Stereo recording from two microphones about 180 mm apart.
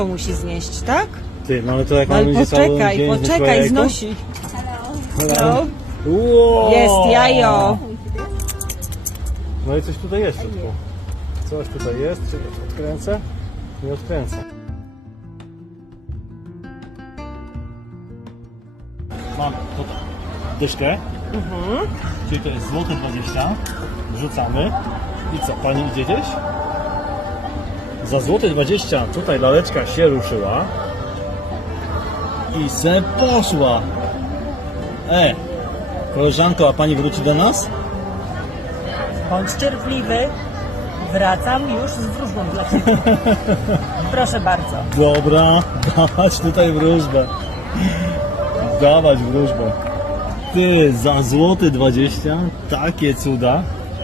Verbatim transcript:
musi znieść, tak? Ty, no ale to jak no, ale poczekaj, poczekaj, znosi. Hello. Hello. Wow. Jest jajo. No i coś tutaj jest w środku. Coś tutaj jest, czy odkręcę? Nie odkręcę. Mam dyszkę, mhm. Czyli to jest złote dwadzieścia, wrzucamy i co, pani idzie gdzieś? Za złote dwadzieścia tutaj laleczka się ruszyła i se poszła. E, koleżanko, a pani wróci do nas? Bądź cierpliwy, wracam już z wróżbą dla ciebie. Proszę bardzo. Dobra, dawać tutaj wróżbę. Dawać wróżbę. Ty, za złote dwadzieścia takie cuda.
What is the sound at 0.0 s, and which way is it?
Speech, centre (ahead or behind).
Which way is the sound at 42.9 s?
40° left (ahead or behind).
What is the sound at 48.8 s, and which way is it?
Speech, 40° left (ahead or behind).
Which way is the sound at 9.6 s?
25° left (ahead or behind).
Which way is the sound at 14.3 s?
Centre (ahead or behind).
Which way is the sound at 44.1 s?
15° left (ahead or behind).